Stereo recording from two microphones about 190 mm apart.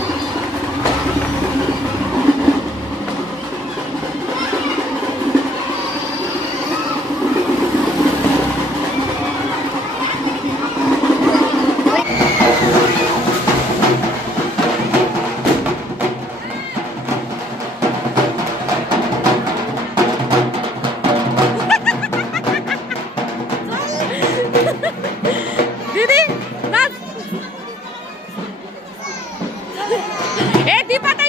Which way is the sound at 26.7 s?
5° right (ahead or behind).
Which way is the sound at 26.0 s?
15° right (ahead or behind).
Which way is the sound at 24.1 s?
10° right (ahead or behind).